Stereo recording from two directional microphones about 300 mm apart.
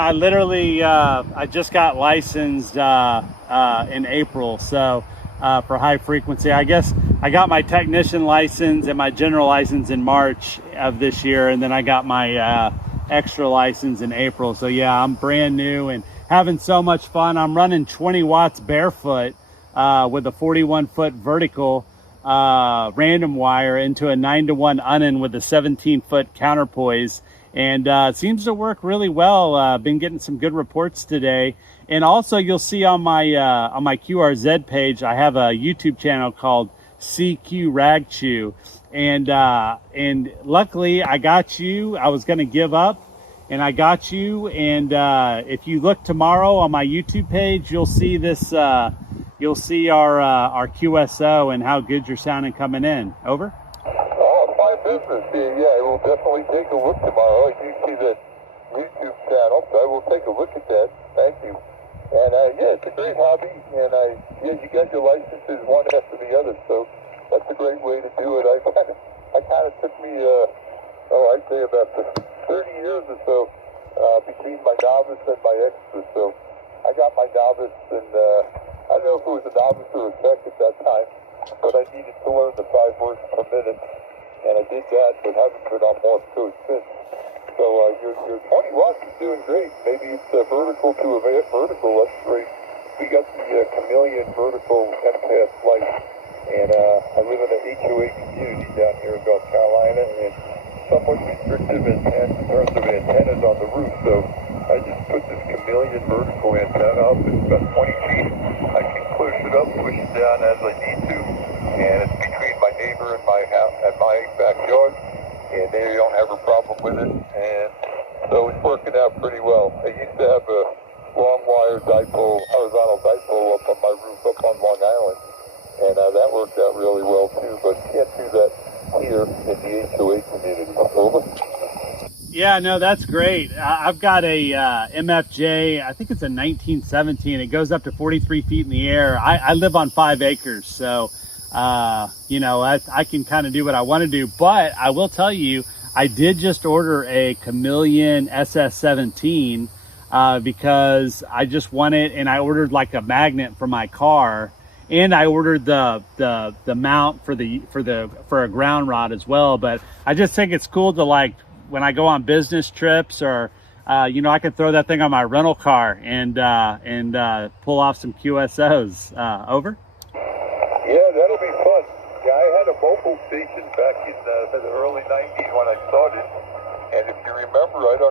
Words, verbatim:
I literally, uh, I just got licensed uh, uh, in April, so uh, for high frequency. I guess I got my technician license and my general license in March of this year, and then I got my uh, extra license in April. So yeah, I'm brand new and having so much fun. I'm running twenty watts barefoot uh, with a forty-one foot vertical uh, random wire into a nine to one unnin with a seventeen foot counterpoise. And uh, it seems to work really well. Uh, been getting some good reports today. And also you'll see on my uh, on my Q R Z page, I have a YouTube channel called C Q Rag Chew. And uh, and luckily I got you. I was going to give up and I got you. And uh, if you look tomorrow on my YouTube page, you'll see this. Uh, you'll see our uh, our Q S O and how good you're sounding coming in. Over. Business. Yeah, we'll definitely take a look tomorrow. I do see the YouTube channel, so I will take a look at that. Thank you. And uh, yeah, it's a great hobby, and uh, yeah, you got your licenses one after the other, so that's a great way to do it. I kind of, I kind of took me, uh, oh, I'd say about thirty years or so uh, between my novice and my extra. So I got my novice, and uh, I don't know if it was a novice or a sec at that time, but I needed to learn the five words per minute. And I did that, but haven't been on Morse code since. So uh, your, your twenty watts is doing great. Maybe it's a vertical to a vertical. That's great. We got the uh, Chameleon vertical M P S light. And uh, I live in an H O A community down here in North Carolina, and somewhat restrictive in terms of antennas on the roof. So I just put this Chameleon vertical antenna up. It's about twenty feet. I can push it up, push it down as I need to. And it's between my neighbor and my house and my backyard, and they don't have a problem with it, and so it's working out pretty well. I used to have a long wire dipole, horizontal dipole up on my roof up on Long Island, and uh, that worked out really well too, but can't do that here in the H O A community. Over. Yeah, no, that's great. I've got a uh, M F J, I think it's a nineteen seventeen. It goes up to forty-three feet in the air. I, I live on five acres, so Uh, you know, I, I can kind of do what I want to do, but I will tell you, I did just order a Chameleon S S seventeen, uh, because I just want it, and I ordered like a magnet for my car, and I ordered the, the, the mount for the, for the, for a ground rod as well. But I just think it's cool to, like, when I go on business trips or, uh, you know, I can throw that thing on my rental car and, uh, and, uh, pull off some Q S Os, uh, over. Yeah, that'll be fun. Yeah, I had a mobile station back in uh, the early nineties when I started, and if you remember, I don't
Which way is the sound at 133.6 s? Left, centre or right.
Centre.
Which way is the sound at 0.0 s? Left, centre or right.
Centre.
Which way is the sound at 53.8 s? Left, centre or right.
Right.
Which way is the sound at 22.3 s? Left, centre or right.
Centre.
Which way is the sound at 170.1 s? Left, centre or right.
Right.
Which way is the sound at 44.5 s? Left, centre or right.
Centre.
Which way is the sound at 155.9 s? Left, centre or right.
Centre.